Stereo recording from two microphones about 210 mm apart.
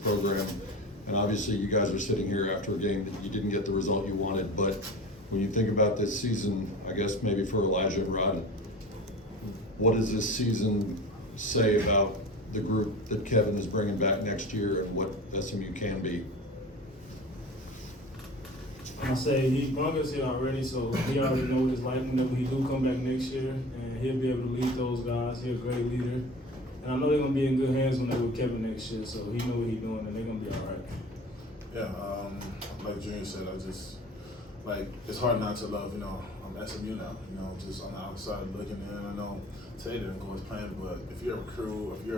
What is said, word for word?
program. And obviously you guys are sitting here after a game that you didn't get the result you wanted, but when you think about this season, I guess maybe for Elijah and Rod, what does this season say about the group that Kevin is bringing back next year and what S M U can be? I'll say he brought us here already, so he already knows what it's like whenever he do come back next year, and he'll be able to lead those guys. He's a great leader. And I know they're going to be in good hands when they're with Kevin next year, so he knows what he's doing, and they're going to be all right. Yeah, um, like Junior said, I just, like, it's hard not to love, you know, I'm S M U now, you know, just on the outside looking in. I know Taylor and Gore's playing, but if you're a crew, if you're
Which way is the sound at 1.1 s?
35° left (ahead or behind).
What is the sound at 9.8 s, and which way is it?
A man's voice, 40° left (ahead or behind).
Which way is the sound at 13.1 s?
40° left (ahead or behind).